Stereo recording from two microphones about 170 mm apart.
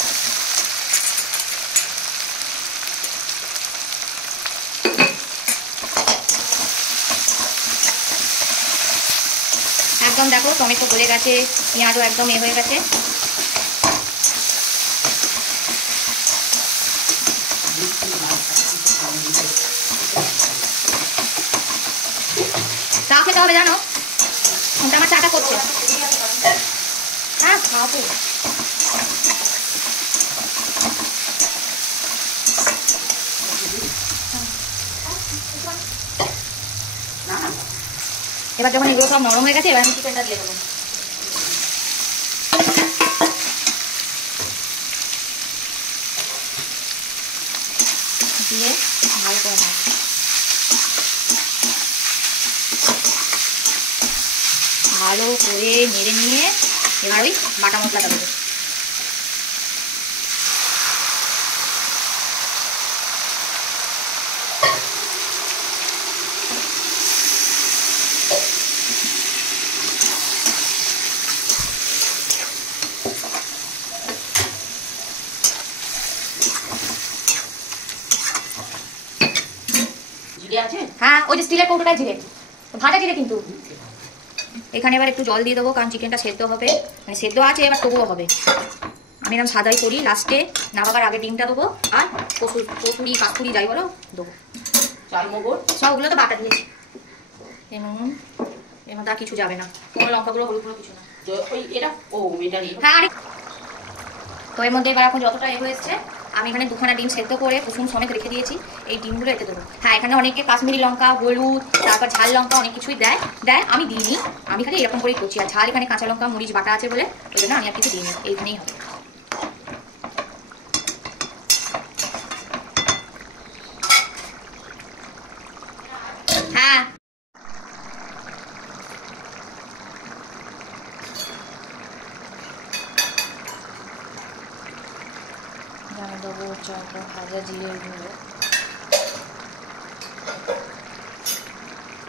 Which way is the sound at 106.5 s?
55° left (ahead or behind).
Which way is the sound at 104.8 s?
30° left (ahead or behind).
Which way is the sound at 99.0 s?
70° left (ahead or behind).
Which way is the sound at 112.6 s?
70° left (ahead or behind).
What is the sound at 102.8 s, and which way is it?
A woman's voice, 50° left (ahead or behind).